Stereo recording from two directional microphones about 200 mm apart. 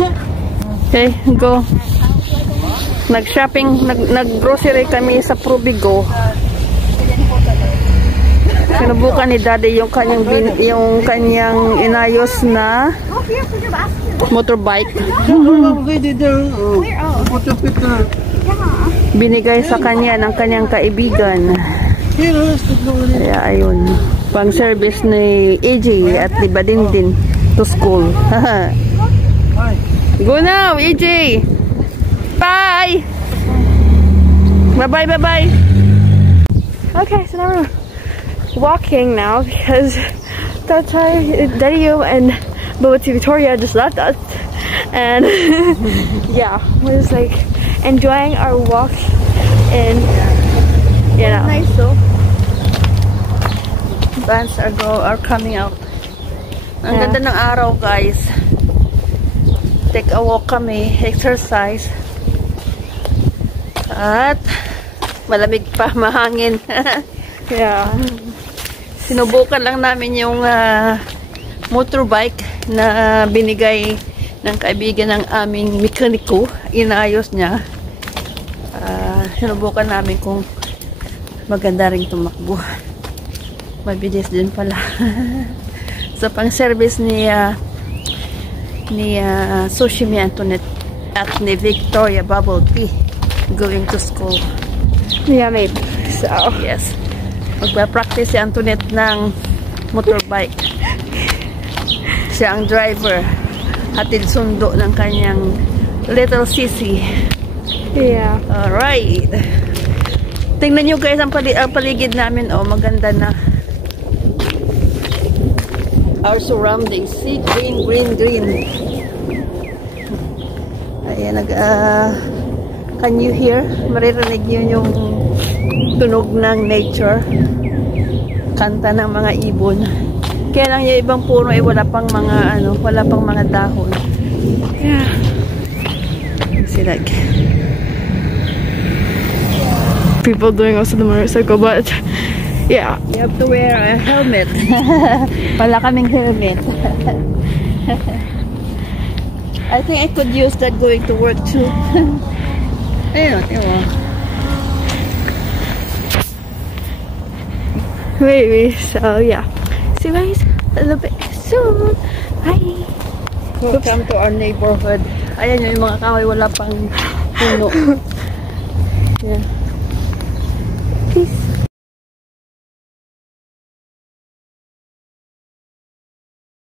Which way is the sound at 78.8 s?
Centre (ahead or behind).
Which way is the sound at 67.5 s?
10° right (ahead or behind).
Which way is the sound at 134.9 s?
10° right (ahead or behind).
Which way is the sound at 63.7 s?
Centre (ahead or behind).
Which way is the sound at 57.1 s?
15° left (ahead or behind).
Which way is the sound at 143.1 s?
55° left (ahead or behind).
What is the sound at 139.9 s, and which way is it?
Speech, centre (ahead or behind).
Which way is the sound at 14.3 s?
20° right (ahead or behind).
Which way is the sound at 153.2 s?
55° left (ahead or behind).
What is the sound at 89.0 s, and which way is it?
Speech, 5° left (ahead or behind).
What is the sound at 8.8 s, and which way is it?
Speech, 5° right (ahead or behind).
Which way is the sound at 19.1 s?
20° right (ahead or behind).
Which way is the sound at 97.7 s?
5° left (ahead or behind).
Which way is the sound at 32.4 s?
5° right (ahead or behind).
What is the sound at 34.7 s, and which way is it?
Speech, 10° right (ahead or behind).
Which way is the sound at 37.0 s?
15° right (ahead or behind).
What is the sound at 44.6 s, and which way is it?
Speech, 5° right (ahead or behind).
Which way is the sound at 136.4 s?
10° left (ahead or behind).